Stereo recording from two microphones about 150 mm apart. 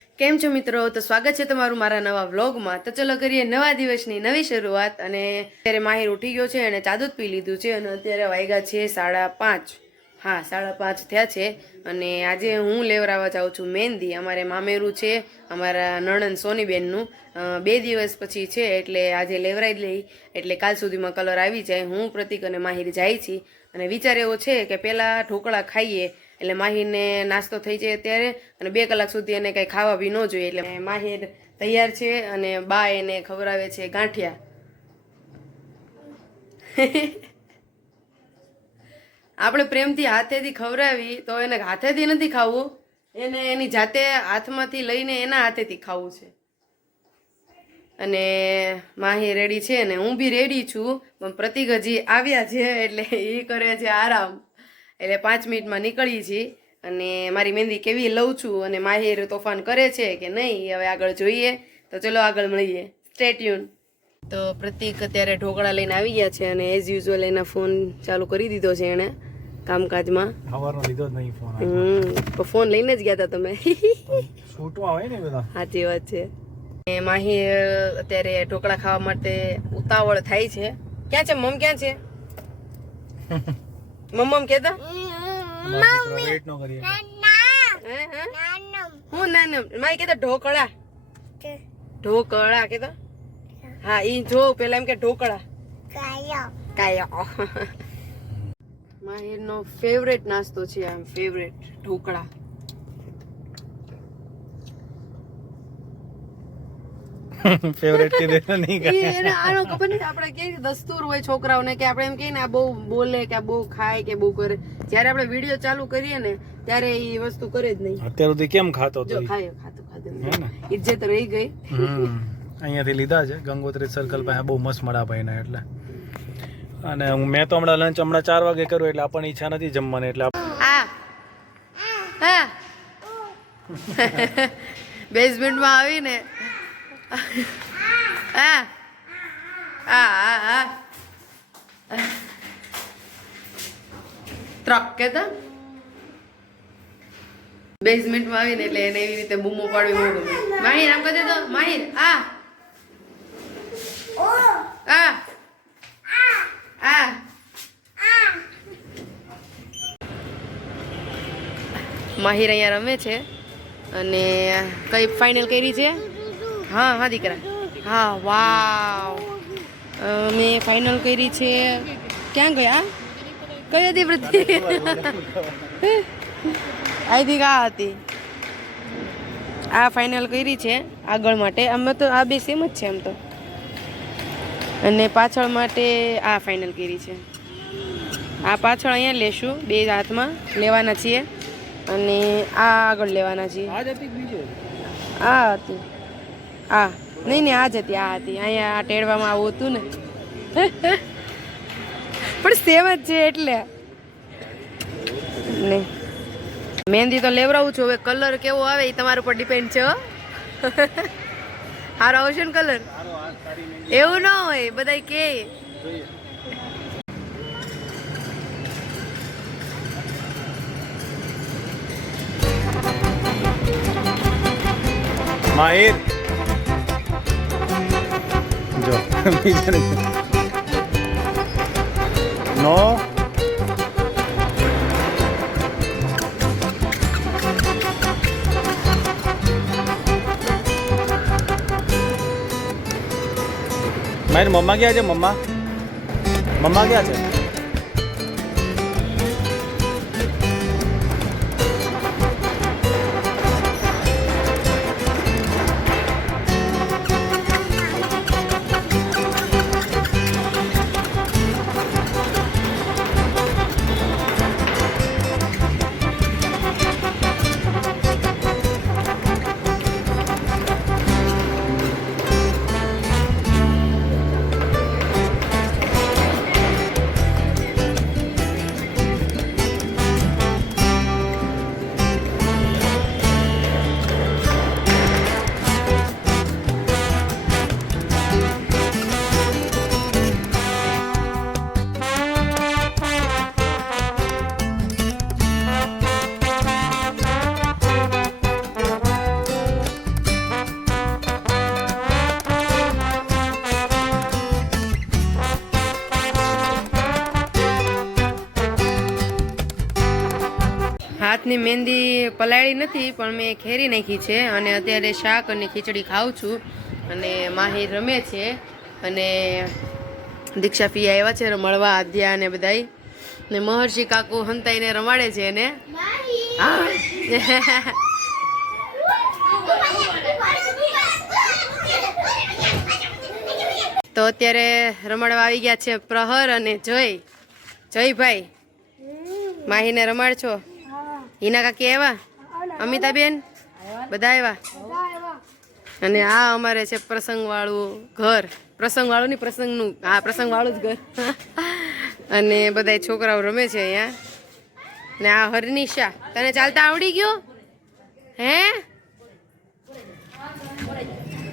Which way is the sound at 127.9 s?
40° right (ahead or behind).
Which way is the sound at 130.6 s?
10° left (ahead or behind).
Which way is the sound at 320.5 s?
15° right (ahead or behind).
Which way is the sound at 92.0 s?
15° left (ahead or behind).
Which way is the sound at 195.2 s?
5° right (ahead or behind).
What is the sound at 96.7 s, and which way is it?
Speech, 15° left (ahead or behind).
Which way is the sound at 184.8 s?
15° right (ahead or behind).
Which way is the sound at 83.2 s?
75° left (ahead or behind).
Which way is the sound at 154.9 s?
Centre (ahead or behind).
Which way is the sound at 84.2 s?
5° left (ahead or behind).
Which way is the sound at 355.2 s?
15° right (ahead or behind).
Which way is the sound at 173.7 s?
40° right (ahead or behind).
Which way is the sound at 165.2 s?
45° right (ahead or behind).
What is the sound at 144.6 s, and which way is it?
Speech, 5° left (ahead or behind).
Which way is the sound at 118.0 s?
65° right (ahead or behind).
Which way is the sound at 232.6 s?
25° right (ahead or behind).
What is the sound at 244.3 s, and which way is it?
Speech, centre (ahead or behind).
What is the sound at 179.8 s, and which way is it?
Speech, 5° right (ahead or behind).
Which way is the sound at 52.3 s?
15° right (ahead or behind).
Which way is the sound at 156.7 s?
10° right (ahead or behind).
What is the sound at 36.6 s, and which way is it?
Speech, centre (ahead or behind).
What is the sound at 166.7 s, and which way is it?
Speech, 5° right (ahead or behind).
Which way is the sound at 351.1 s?
5° right (ahead or behind).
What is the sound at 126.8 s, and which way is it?
Speech, 15° left (ahead or behind).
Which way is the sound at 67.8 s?
20° left (ahead or behind).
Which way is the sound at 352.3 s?
30° right (ahead or behind).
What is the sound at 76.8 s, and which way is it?
Speech, 5° left (ahead or behind).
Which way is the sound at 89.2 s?
15° left (ahead or behind).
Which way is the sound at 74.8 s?
20° right (ahead or behind).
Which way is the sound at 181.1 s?
10° left (ahead or behind).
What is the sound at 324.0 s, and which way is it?
A woman's voice, 10° right (ahead or behind).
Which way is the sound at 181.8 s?
15° right (ahead or behind).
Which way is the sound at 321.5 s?
45° right (ahead or behind).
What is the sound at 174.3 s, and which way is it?
Speech, 5° right (ahead or behind).